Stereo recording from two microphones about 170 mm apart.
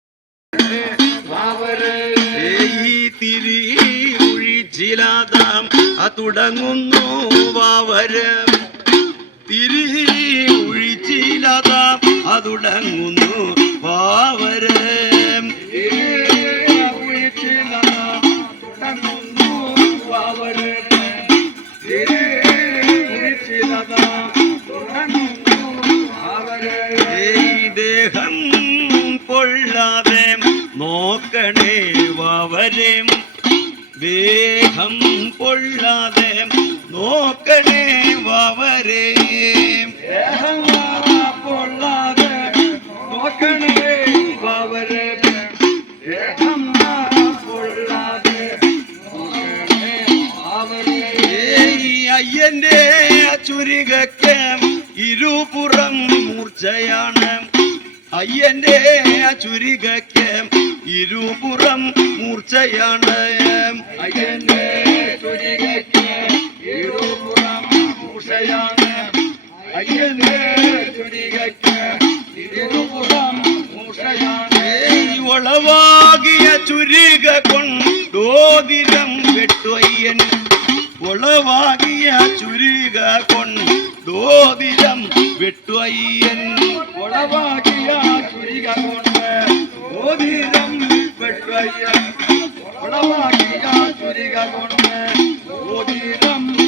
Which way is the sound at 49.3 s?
50° left (ahead or behind).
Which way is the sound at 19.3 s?
45° left (ahead or behind).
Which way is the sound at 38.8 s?
55° left (ahead or behind).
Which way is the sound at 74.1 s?
50° left (ahead or behind).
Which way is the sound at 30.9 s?
40° left (ahead or behind).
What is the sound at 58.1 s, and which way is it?
Music, 45° left (ahead or behind).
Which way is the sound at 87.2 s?
50° left (ahead or behind).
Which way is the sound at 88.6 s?
50° left (ahead or behind).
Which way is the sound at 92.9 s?
50° left (ahead or behind).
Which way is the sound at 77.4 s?
45° left (ahead or behind).